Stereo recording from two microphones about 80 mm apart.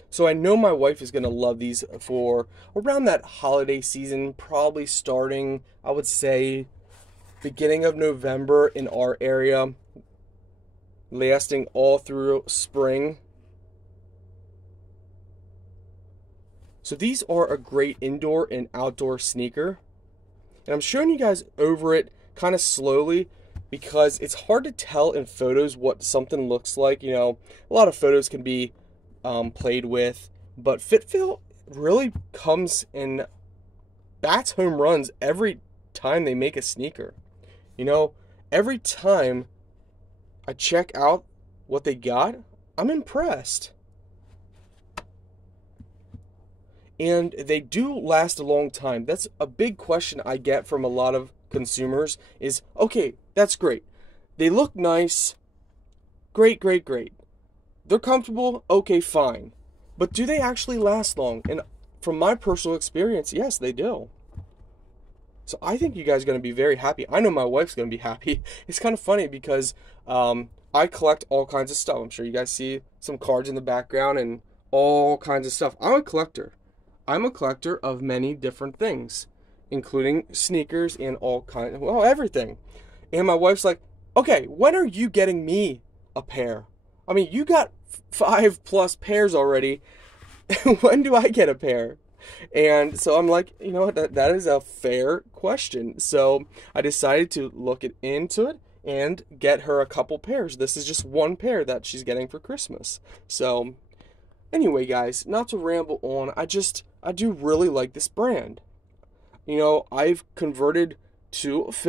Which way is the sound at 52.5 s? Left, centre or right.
Right.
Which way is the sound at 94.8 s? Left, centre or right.
Right.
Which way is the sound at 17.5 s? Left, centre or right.
Right.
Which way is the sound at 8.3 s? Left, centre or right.
Centre.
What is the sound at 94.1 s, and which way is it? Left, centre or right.
Speech, right.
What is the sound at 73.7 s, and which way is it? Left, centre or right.
Speech, right.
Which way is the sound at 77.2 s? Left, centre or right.
Right.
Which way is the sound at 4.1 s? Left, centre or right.
Right.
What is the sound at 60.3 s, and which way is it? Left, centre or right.
Speech, right.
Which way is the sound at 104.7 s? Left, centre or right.
Right.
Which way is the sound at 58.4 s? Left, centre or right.
Right.